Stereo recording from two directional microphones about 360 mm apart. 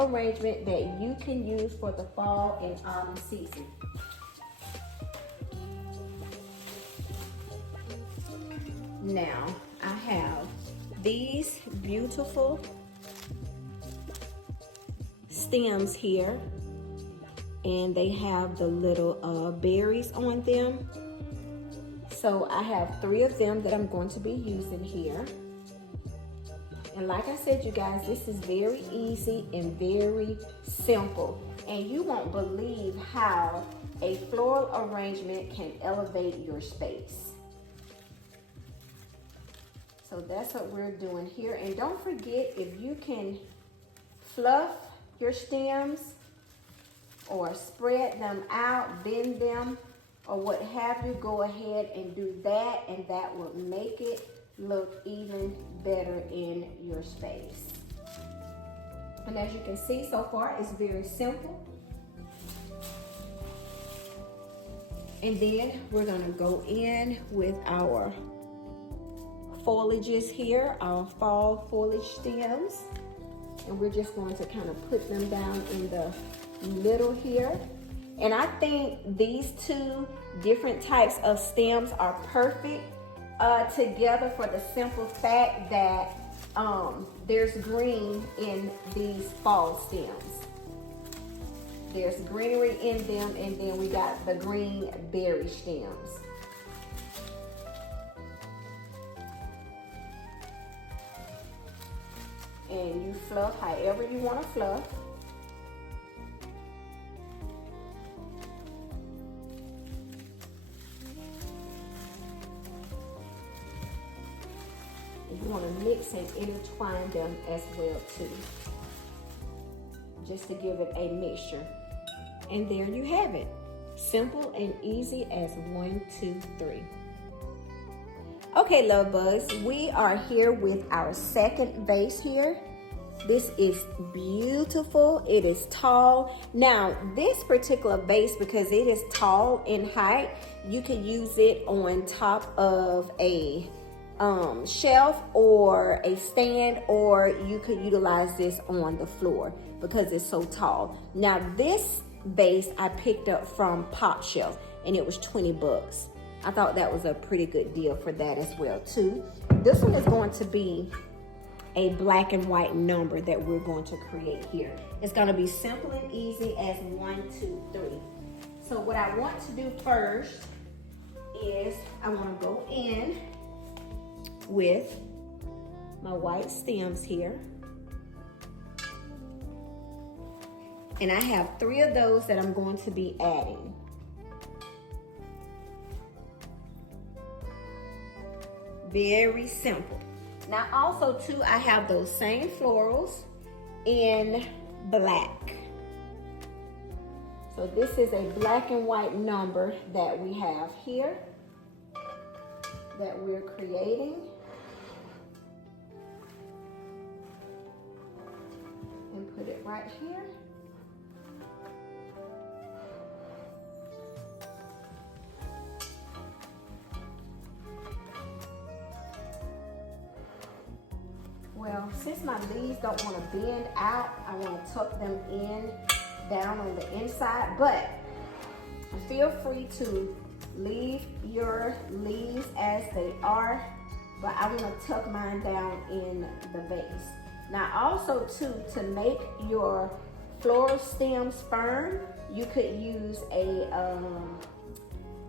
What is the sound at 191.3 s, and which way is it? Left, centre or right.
Speech, left.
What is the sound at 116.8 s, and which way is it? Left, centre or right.
A woman's voice, centre.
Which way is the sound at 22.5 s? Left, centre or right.
Centre.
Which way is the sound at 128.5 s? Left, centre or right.
Centre.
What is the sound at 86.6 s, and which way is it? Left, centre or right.
A woman's voice, centre.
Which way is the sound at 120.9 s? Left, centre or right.
Centre.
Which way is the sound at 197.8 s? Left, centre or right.
Centre.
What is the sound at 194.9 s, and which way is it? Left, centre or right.
Music, centre.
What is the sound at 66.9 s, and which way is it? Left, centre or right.
A woman's voice, left.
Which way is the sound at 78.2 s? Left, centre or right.
Centre.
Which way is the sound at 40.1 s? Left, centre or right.
Centre.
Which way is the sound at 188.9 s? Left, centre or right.
Centre.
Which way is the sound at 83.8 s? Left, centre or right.
Centre.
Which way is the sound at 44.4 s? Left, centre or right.
Centre.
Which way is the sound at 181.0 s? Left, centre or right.
Left.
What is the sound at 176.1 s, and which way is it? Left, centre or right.
Speech, centre.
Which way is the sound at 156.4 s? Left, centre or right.
Centre.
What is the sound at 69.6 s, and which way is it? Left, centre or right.
A woman's voice, centre.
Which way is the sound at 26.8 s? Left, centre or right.
Centre.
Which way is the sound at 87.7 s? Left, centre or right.
Centre.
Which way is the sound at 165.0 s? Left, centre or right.
Left.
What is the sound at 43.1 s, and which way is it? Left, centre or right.
A woman's voice, centre.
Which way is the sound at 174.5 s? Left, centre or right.
Centre.